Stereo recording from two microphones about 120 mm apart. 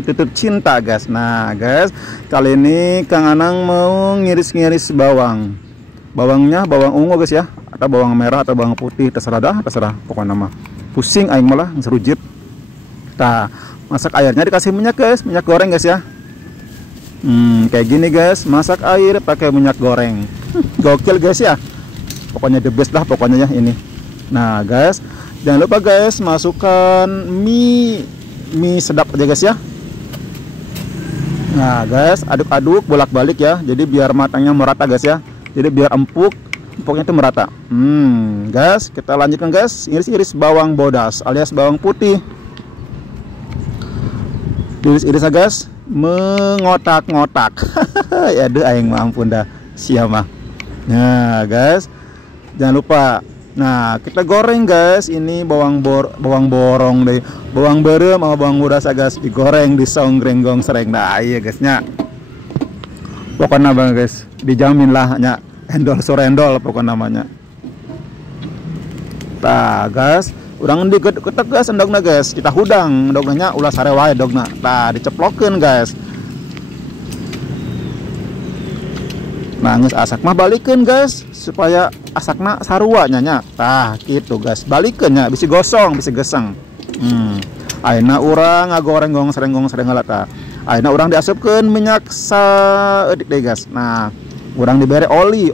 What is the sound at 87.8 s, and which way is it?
Speech, 30° left (ahead or behind).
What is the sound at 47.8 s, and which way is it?
Speech, 35° left (ahead or behind).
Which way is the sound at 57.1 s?
30° left (ahead or behind).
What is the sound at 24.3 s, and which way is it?
Speech, 30° left (ahead or behind).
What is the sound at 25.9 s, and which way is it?
Speech, 40° left (ahead or behind).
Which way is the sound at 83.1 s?
30° left (ahead or behind).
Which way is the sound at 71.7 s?
30° left (ahead or behind).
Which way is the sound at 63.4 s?
15° left (ahead or behind).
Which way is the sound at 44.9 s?
35° left (ahead or behind).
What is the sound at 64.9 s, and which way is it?
Speech, 25° left (ahead or behind).